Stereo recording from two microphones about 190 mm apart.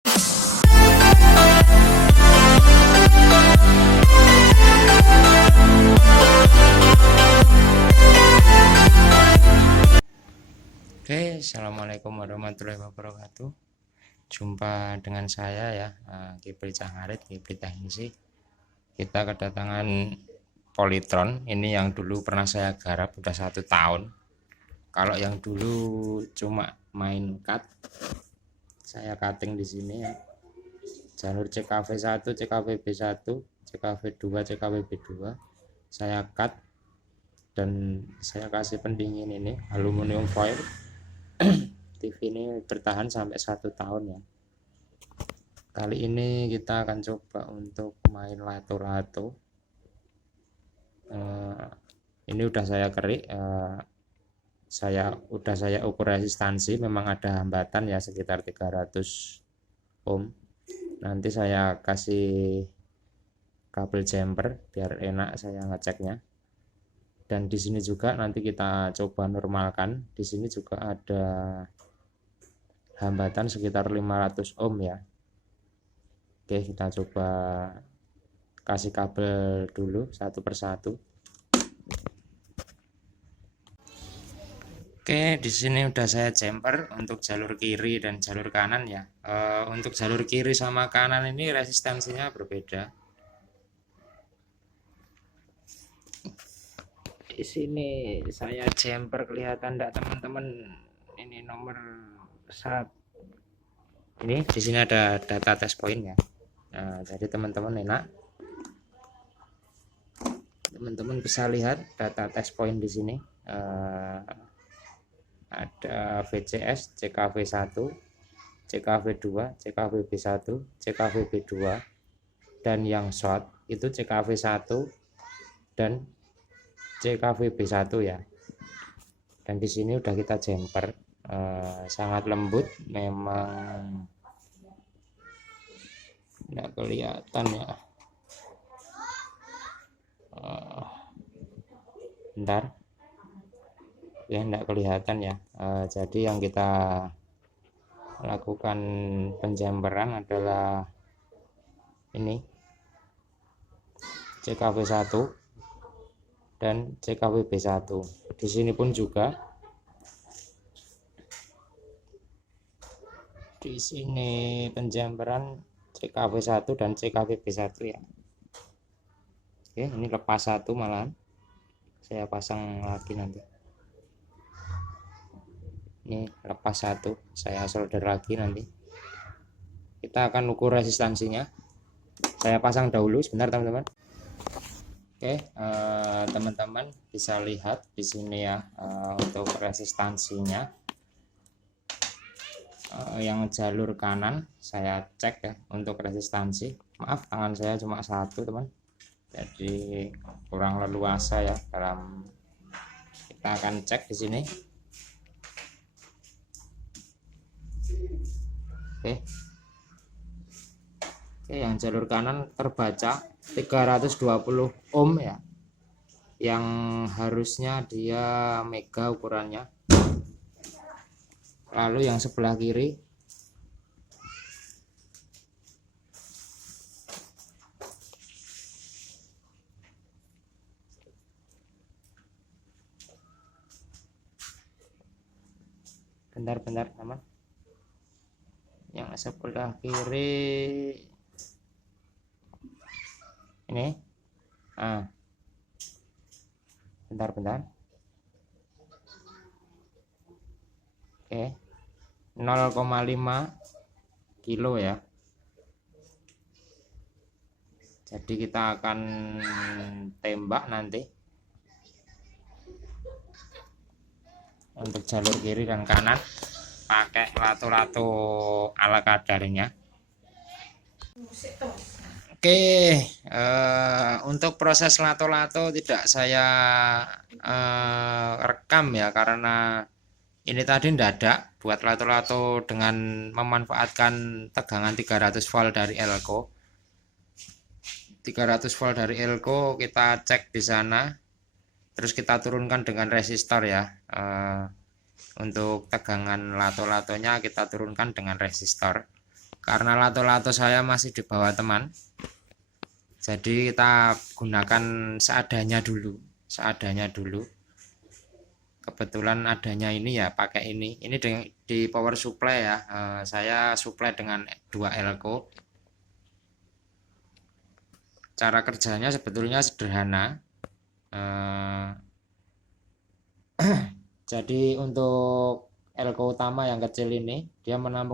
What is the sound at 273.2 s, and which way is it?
Speech, 40° right (ahead or behind).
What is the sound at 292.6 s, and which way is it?
Speech, 20° right (ahead or behind).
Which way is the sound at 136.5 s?
15° right (ahead or behind).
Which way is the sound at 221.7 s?
30° right (ahead or behind).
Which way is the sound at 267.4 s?
35° right (ahead or behind).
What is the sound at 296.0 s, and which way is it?
Speech, 30° right (ahead or behind).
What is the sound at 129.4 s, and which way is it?
Speech, 20° right (ahead or behind).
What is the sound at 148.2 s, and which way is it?
Speech, 15° right (ahead or behind).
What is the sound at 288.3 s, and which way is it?
Speech, 40° right (ahead or behind).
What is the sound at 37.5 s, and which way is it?
Speech, 30° right (ahead or behind).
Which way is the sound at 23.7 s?
15° right (ahead or behind).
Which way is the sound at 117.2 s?
20° right (ahead or behind).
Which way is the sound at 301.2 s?
35° right (ahead or behind).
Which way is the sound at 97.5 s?
Centre (ahead or behind).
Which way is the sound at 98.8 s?
45° right (ahead or behind).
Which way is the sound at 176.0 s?
20° right (ahead or behind).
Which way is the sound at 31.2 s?
30° right (ahead or behind).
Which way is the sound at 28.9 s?
25° right (ahead or behind).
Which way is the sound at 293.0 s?
40° right (ahead or behind).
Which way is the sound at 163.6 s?
15° right (ahead or behind).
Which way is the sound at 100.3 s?
10° right (ahead or behind).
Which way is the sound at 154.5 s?
15° right (ahead or behind).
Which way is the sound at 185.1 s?
25° right (ahead or behind).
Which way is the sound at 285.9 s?
35° right (ahead or behind).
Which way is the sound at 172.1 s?
30° right (ahead or behind).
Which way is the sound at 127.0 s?
15° right (ahead or behind).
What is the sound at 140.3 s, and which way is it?
Pig, 15° right (ahead or behind).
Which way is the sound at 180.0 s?
25° right (ahead or behind).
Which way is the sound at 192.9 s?
30° right (ahead or behind).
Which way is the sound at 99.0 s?
35° right (ahead or behind).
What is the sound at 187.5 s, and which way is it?
Speech, 30° right (ahead or behind).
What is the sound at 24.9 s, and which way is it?
Speech, 30° right (ahead or behind).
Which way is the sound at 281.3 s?
40° right (ahead or behind).